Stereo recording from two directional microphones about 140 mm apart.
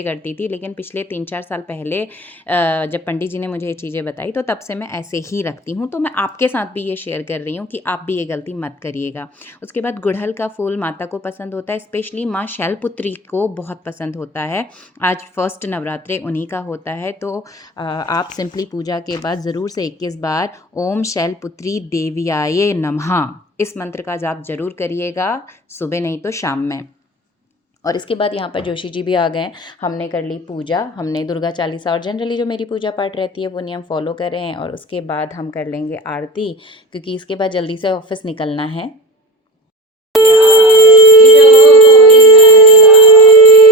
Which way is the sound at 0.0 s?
15° left (ahead or behind).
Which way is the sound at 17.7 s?
30° left (ahead or behind).